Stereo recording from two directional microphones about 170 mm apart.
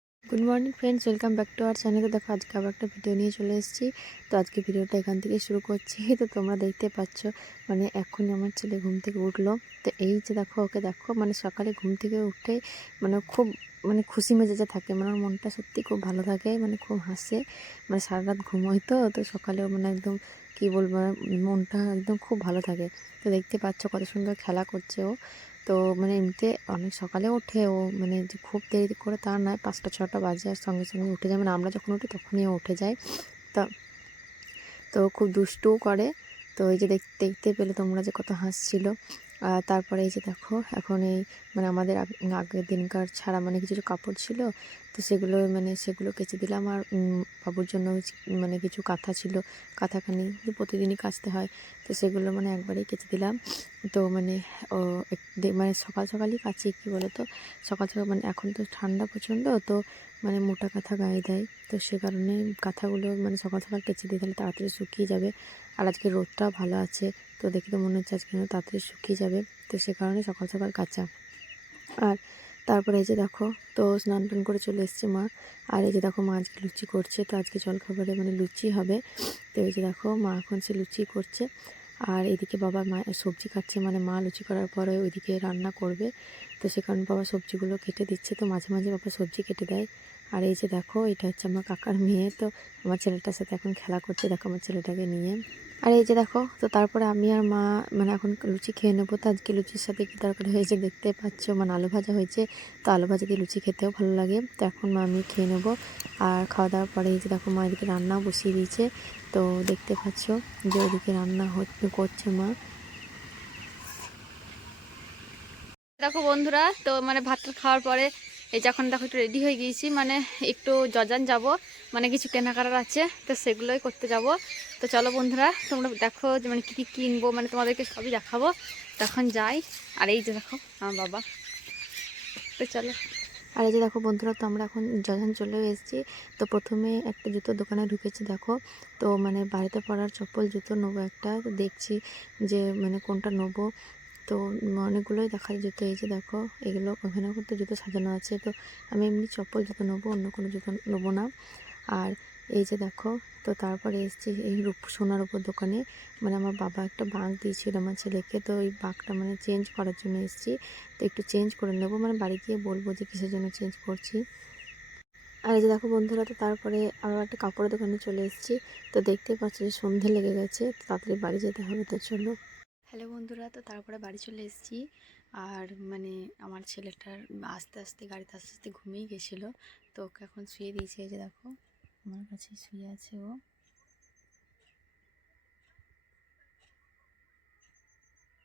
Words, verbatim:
Good morning friends, welcome back to our চ্যানেলে। দেখো আজকে আবার একটা ভিডিও নিয়ে চলে এসেছি। তো আজকে ভিডিওটা এখান থেকে শুরু করছি। তো তোমরা দেখতে পাচ্ছ মানে এখনই আমার ছেলে ঘুম থেকে উঠলো। তো এই যে দেখো ওকে দেখো মানে সকালে ঘুম থেকে উঠে মানে খুব মানে খুশি মেজাজে থাকে, মানে মনটা সত্যি খুব ভালো থাকে, মানে খুব হাসে, মানে সারা রাত ঘুমোয় তো তো সকালেও মানে একদম কী বলবো মনটা একদম খুব ভালো থাকে। তো দেখতে পাচ্ছ কত সুন্দর খেলা করছে ও। তো মানে এমনিতে অনেক সকালে ওঠে ও, মানে যে খুব দেরি করে তা নয়, পাঁচটা ছটা বাজে আর সঙ্গে সঙ্গে উঠে যায়, মানে আমরা যখন উঠি তখনই ও উঠে যায়। তা তো খুব দুষ্টুও করে। তো এই যে দেখতে দেখতে পেলে তোমরা যে কত হাসছিল। তারপরে এই যে দেখো এখন এই মানে আমাদের আগের দিনকার ছাড়া মানে কিছু কিছু কাপড় ছিল, তো সেগুলো মানে সেগুলো কেচে দিলাম। আর বাবুর জন্য মানে কিছু কাঁথা ছিল, কাঁথাখানি প্রতিদিনই কাচতে হয়, তো সেগুলো মানে একবারেই কেচে দিলাম। তো মানে ও মানে সকাল সকালই কাচি, কী বলো তো সকাল সকাল মানে এখন তো ঠান্ডা প্রচণ্ড, তো মানে মোটা কাঁথা গায়ে দেয়, তো সে কারণে কাঁথাগুলো মানে সকাল সকাল কেচে দিই, তাহলে তাড়াতাড়ি শুকিয়ে যাবে। আর আজকে রোদটাও ভালো আছে, তো দেখে তো মনে হচ্ছে আজকে তাড়াতাড়ি শুকিয়ে যাবে, তো সে কারণে সকাল সকাল কাচা। আর তারপরে এই যে দেখো তো স্নান টান করে চলে এসছে মা। আর এই যে দেখো মা আজকে লুচি করছে, তো আজকে জলখাবারে মানে লুচি হবে। তো এই যে দেখো মা এখন সে লুচি করছে, আর এদিকে বাবা মা সবজি কাটছে, মানে মা লুচি করার পরে ওইদিকে রান্না করবে, তো সে কারণে বাবা সবজিগুলো কেটে দিচ্ছে। তো মাঝে মাঝে বাবা সবজি কেটে দেয়। আর এই যে দেখো এটা হচ্ছে আমার কাকার মেয়ে, তো আমার ছেলেটার সাথে এখন খেলা করছে, দেখো আমার ছেলেটাকে নিয়ে। আর এই যে দেখো তো তারপরে আমি আর মা মানে এখন লুচি খেয়ে নেবো। তো আজকে লুচির সাথে কী তরকারি হয়েছে দেখতে পাচ্ছ, মানে আলু ভাজা হয়েছে, তো আলু ভাজা দিয়ে লুচি খেতেও ভালো লাগে। তো এখন মা আমি খেয়ে নেবো। আর খাওয়া দাওয়ার পরে এই যে দেখো মা এদিকে রান্নাও বসিয়ে দিয়েছে, তো দেখতে পাচ্ছ যে ওইদিকে রান্না করছে মা। দেখো বন্ধুরা তো মানে ভাতটা খাওয়ার পরে এই যখন দেখো একটু রেডি হয়ে গিয়েছি, মানে একটু জজান যাব, মানে কিছু কেনাকাটার আছে, তো সেগুলোই করতে যাব। তো চলো বন্ধুরা তোমরা দেখো যে মানে কী কী কিনবো, মানে তোমাদেরকে সবই দেখাবো, তখন যাই। আর এই যে দেখো আমার বাবা, তো চলো। আর এই যে দেখো বন্ধুরা তো আমরা এখন জজান চলে এসেছি। তো প্রথমে একটা জুতোর দোকানে ঢুকেছি দেখো, তো মানে বাড়িতে পরার চপ্পল জুতো নেবো একটা, তো দেখছি যে মানে কোনটা নেবো। তো অনেকগুলোই দেখার জুতো, এই যে দেখো এগুলো ওখানেও কিন্তু জুতো সাজানো আছে। তো আমি এমনি চপ্পল জুতো নেবো, অন্য কোনো জুতো নেবো না। আর এই যে দেখো তো তারপরে এসেছি এই রূপ সোনার উপর দোকানে, মানে আমার বাবা একটা বাঁক দিয়েছিল আমার ছেলেকে, তো ওই বাঁকটা মানে চেঞ্জ করার জন্য এসেছি, তো একটু চেঞ্জ করে নেবো, মানে বাড়ি গিয়ে বলবো যে কিসের জন্য চেঞ্জ করছি। আর এই যে দেখো বন্ধুরা তো তারপরে আবার একটা কাপড়ের দোকানে চলে এসেছি। তো দেখতে পাচ্ছি যে সন্ধে লেগে গেছে, তো তাড়াতাড়ি বাড়ি যেতে হবে, তো চলো। হ্যালো বন্ধুরা তো তারপরে বাড়ি চলে এসেছি। আর মানে আমার ছেলেটার আস্তে আস্তে গাড়িতে আস্তে আস্তে ঘুমিয়ে গেছিলো, তো ওকে এখন শুয়ে দিয়েছে। এই যে দেখো আমার কাছেই শুয়ে আছে ও।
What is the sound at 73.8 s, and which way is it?
Speech, 5° right (ahead or behind).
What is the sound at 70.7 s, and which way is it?
Speech, 15° right (ahead or behind).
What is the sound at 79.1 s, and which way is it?
Speech, centre (ahead or behind).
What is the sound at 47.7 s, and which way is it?
Speech, 10° right (ahead or behind).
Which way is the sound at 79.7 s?
10° right (ahead or behind).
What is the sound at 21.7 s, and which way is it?
Speech, 20° right (ahead or behind).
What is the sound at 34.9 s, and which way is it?
Speech, 20° right (ahead or behind).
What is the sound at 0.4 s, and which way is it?
Speech, 10° right (ahead or behind).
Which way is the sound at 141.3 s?
15° right (ahead or behind).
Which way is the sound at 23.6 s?
15° right (ahead or behind).